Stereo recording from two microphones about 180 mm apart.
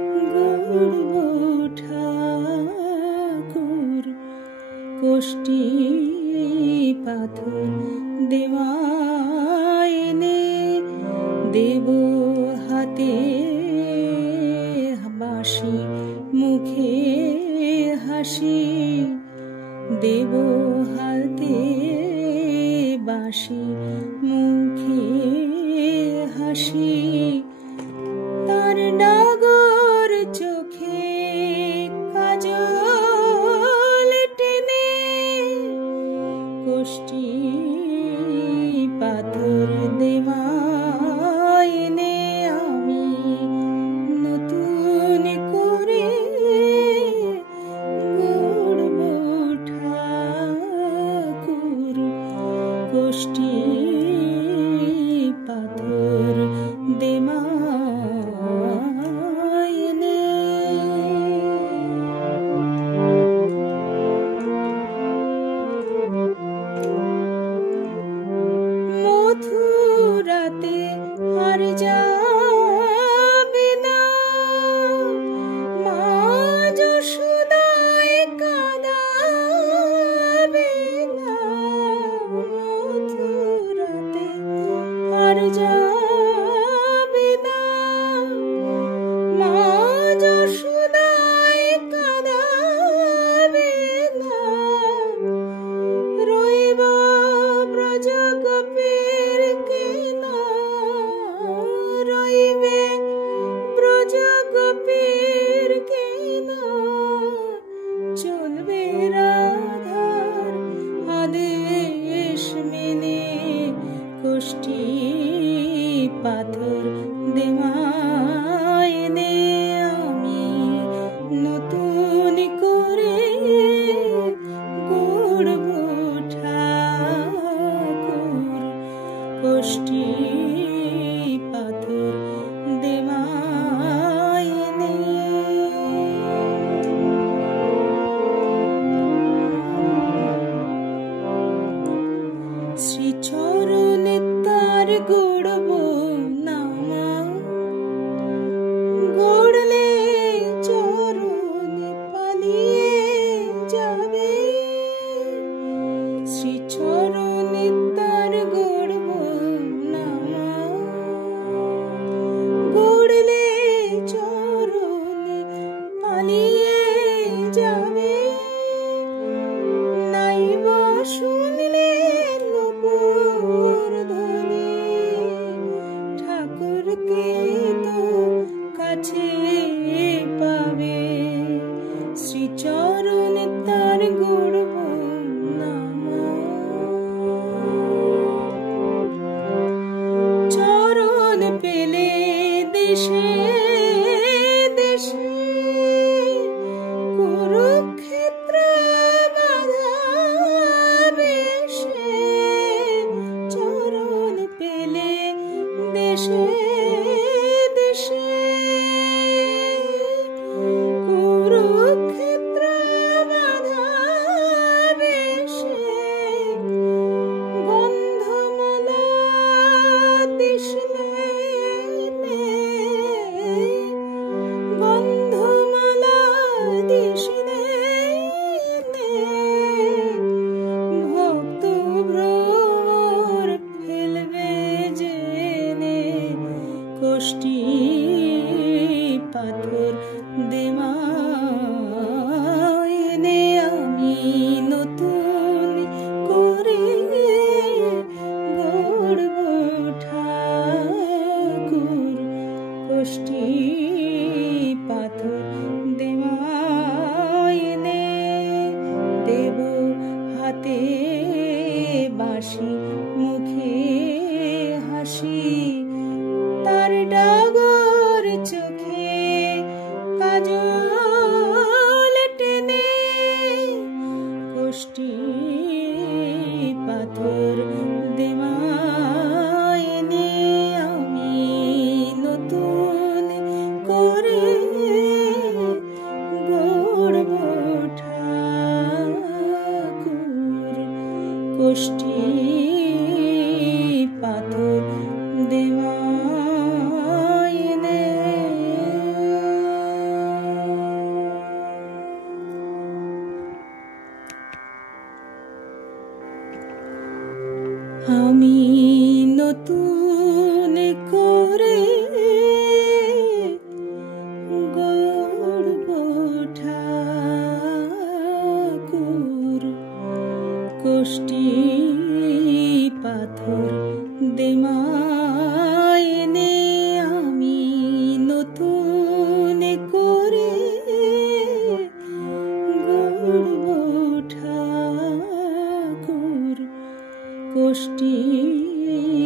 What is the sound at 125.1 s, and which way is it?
Music, 65° right (ahead or behind).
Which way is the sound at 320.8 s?
65° right (ahead or behind).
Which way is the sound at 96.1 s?
55° right (ahead or behind).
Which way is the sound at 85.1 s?
65° right (ahead or behind).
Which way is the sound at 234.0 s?
65° right (ahead or behind).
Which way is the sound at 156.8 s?
60° right (ahead or behind).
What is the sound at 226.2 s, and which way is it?
Music, 65° right (ahead or behind).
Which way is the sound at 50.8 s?
60° right (ahead or behind).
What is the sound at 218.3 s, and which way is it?
Music, 60° right (ahead or behind).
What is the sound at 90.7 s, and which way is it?
Music, 55° right (ahead or behind).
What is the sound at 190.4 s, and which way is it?
Music, 70° right (ahead or behind).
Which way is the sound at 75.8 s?
55° right (ahead or behind).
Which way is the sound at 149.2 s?
60° right (ahead or behind).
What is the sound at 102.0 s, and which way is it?
Music, 55° right (ahead or behind).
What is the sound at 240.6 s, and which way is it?
Music, 75° right (ahead or behind).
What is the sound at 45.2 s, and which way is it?
Music, 60° right (ahead or behind).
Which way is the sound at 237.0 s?
75° right (ahead or behind).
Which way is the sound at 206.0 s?
60° right (ahead or behind).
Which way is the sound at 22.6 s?
60° right (ahead or behind).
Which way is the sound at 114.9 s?
65° right (ahead or behind).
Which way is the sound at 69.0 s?
60° right (ahead or behind).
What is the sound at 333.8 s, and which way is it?
Music, 65° right (ahead or behind).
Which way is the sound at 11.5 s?
65° right (ahead or behind).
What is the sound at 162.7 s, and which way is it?
Music, 60° right (ahead or behind).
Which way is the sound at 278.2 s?
70° right (ahead or behind).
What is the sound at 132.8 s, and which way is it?
Music, 75° right (ahead or behind).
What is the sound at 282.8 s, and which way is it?
Music, 70° right (ahead or behind).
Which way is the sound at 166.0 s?
65° right (ahead or behind).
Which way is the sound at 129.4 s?
80° right.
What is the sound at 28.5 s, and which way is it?
Music, 60° right (ahead or behind).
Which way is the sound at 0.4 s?
65° right (ahead or behind).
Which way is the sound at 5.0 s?
60° right (ahead or behind).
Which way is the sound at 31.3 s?
60° right (ahead or behind).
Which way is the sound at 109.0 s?
60° right (ahead or behind).